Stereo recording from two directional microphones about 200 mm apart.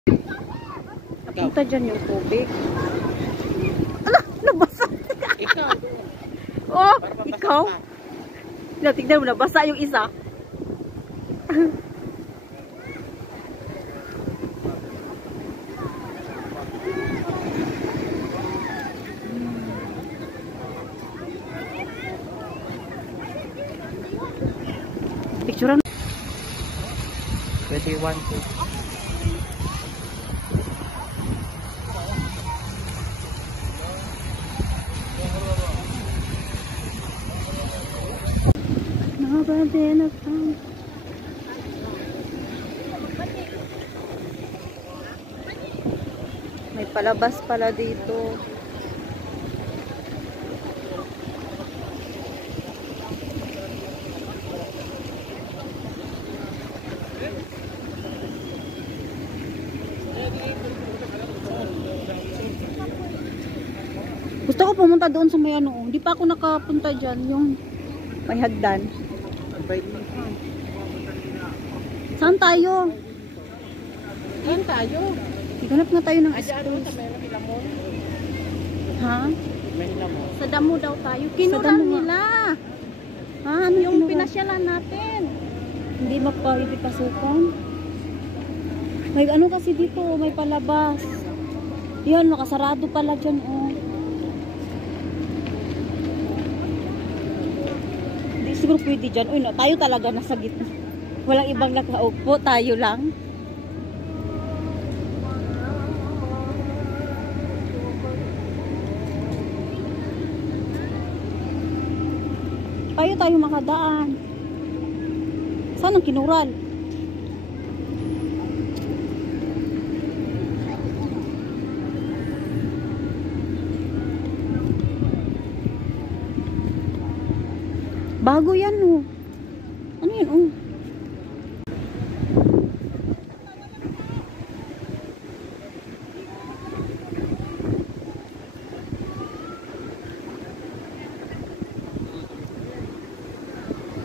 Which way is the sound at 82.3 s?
20° left (ahead or behind).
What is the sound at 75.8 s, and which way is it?
Speech, 20° right (ahead or behind).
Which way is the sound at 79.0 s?
20° right (ahead or behind).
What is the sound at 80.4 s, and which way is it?
Speech, 25° left (ahead or behind).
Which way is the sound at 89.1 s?
35° right (ahead or behind).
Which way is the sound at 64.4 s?
15° right (ahead or behind).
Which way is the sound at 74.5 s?
50° left (ahead or behind).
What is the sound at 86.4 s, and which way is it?
A woman's voice, 30° right (ahead or behind).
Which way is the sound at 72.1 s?
25° right (ahead or behind).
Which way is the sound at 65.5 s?
30° right (ahead or behind).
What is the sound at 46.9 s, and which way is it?
Speech, 15° right (ahead or behind).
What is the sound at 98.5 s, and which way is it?
A woman's voice, 35° right (ahead or behind).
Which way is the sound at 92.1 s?
30° right (ahead or behind).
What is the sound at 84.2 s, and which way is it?
Speech, 35° left (ahead or behind).